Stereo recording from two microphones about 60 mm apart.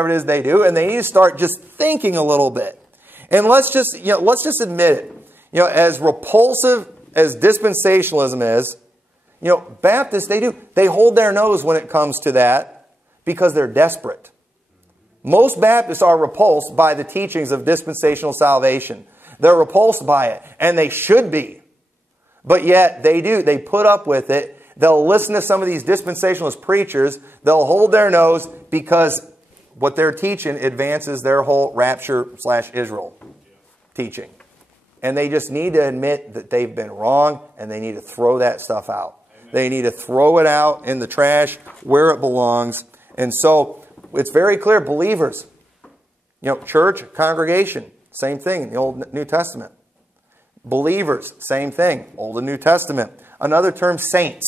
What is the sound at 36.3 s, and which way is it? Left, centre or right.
A man's voice, right.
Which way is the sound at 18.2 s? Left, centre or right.
Right.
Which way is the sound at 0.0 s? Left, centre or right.
Right.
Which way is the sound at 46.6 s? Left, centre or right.
Right.